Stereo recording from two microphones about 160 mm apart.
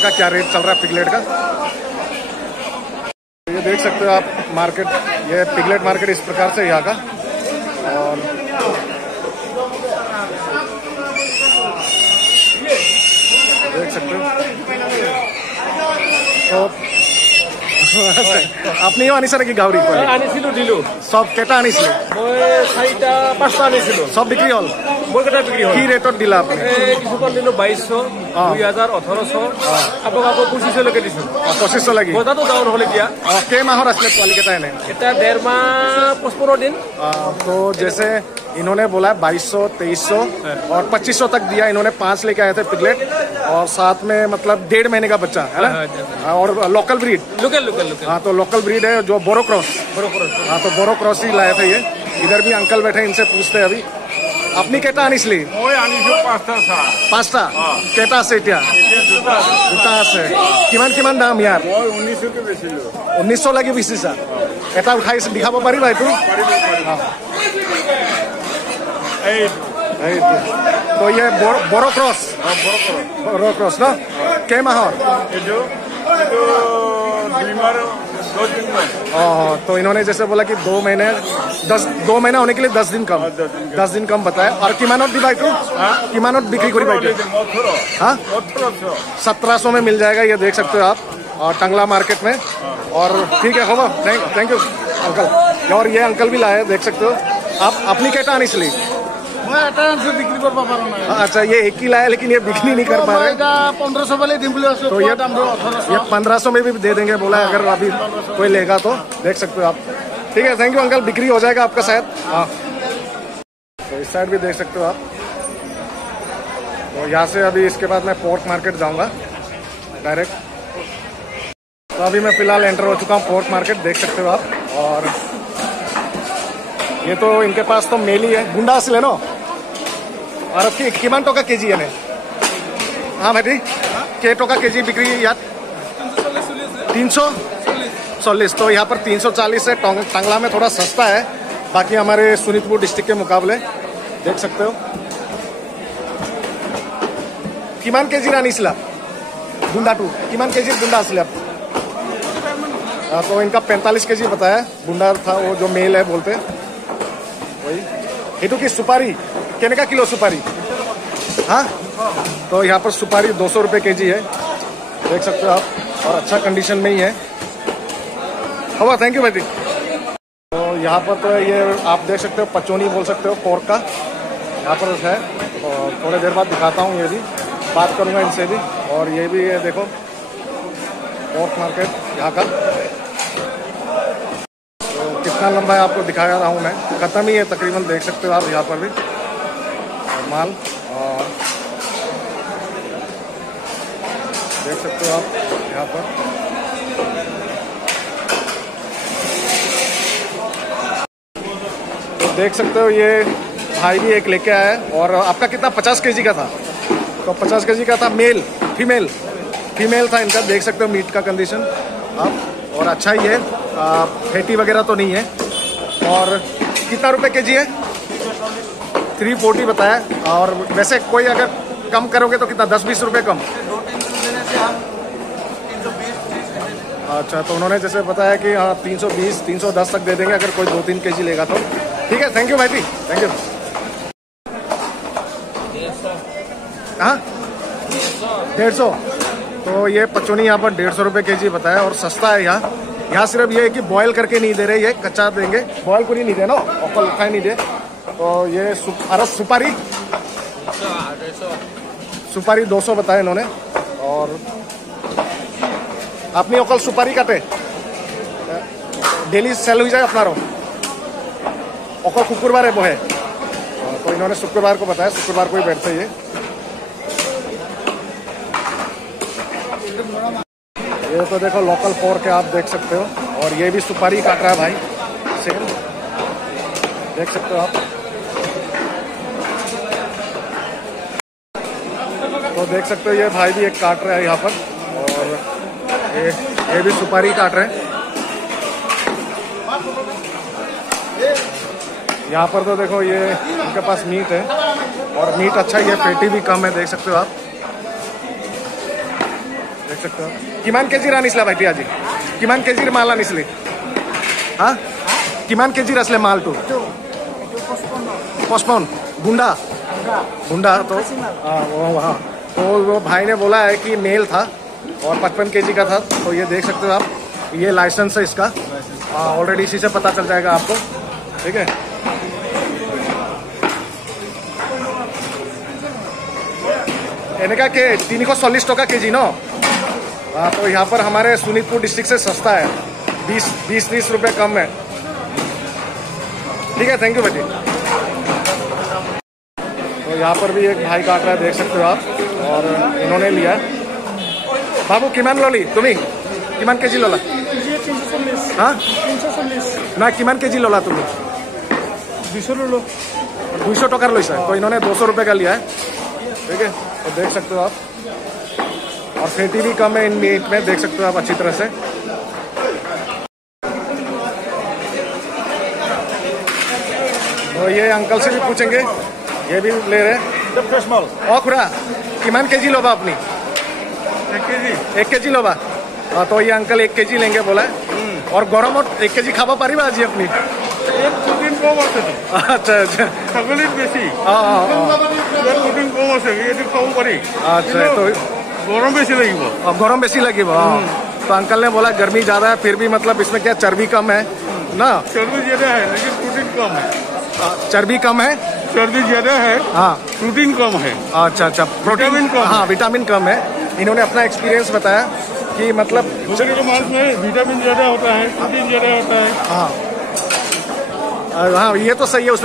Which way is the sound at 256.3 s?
5° right (ahead or behind).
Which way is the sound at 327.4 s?
5° right (ahead or behind).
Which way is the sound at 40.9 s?
Centre (ahead or behind).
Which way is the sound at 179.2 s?
5° right (ahead or behind).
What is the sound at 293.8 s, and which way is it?
Speech, centre (ahead or behind).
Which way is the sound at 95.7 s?
Centre (ahead or behind).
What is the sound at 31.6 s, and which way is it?
Speech, 5° right (ahead or behind).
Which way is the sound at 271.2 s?
Centre (ahead or behind).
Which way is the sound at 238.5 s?
10° left (ahead or behind).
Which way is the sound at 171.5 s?
Centre (ahead or behind).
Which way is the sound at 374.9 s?
5° right (ahead or behind).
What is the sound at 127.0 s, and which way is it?
A man's voice, centre (ahead or behind).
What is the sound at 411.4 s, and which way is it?
Speech, 5° left (ahead or behind).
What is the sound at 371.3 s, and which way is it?
Speech, 5° right (ahead or behind).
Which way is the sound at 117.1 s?
5° right (ahead or behind).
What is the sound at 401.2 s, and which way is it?
Speech, 5° right (ahead or behind).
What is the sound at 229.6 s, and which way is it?
Speech, centre (ahead or behind).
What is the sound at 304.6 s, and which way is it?
Speech, centre (ahead or behind).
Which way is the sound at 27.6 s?
Centre (ahead or behind).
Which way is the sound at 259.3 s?
Centre (ahead or behind).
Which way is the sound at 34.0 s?
30° right (ahead or behind).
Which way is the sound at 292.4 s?
10° right (ahead or behind).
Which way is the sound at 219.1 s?
Centre (ahead or behind).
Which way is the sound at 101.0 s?
Centre (ahead or behind).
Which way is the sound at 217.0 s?
5° right (ahead or behind).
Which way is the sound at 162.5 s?
5° right (ahead or behind).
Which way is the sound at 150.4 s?
5° right (ahead or behind).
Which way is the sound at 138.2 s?
Centre (ahead or behind).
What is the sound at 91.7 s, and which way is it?
Speech, centre (ahead or behind).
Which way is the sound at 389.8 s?
5° right (ahead or behind).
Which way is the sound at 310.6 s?
Centre (ahead or behind).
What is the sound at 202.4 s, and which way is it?
Speech, centre (ahead or behind).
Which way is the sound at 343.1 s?
5° right (ahead or behind).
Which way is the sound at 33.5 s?
10° right (ahead or behind).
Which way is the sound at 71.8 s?
Centre (ahead or behind).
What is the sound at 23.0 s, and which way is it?
Speech, 10° right (ahead or behind).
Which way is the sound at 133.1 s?
5° right (ahead or behind).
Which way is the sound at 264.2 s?
Centre (ahead or behind).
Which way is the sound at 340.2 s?
Centre (ahead or behind).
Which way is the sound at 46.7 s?
5° right (ahead or behind).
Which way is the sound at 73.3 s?
Centre (ahead or behind).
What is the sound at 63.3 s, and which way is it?
Speech, centre (ahead or behind).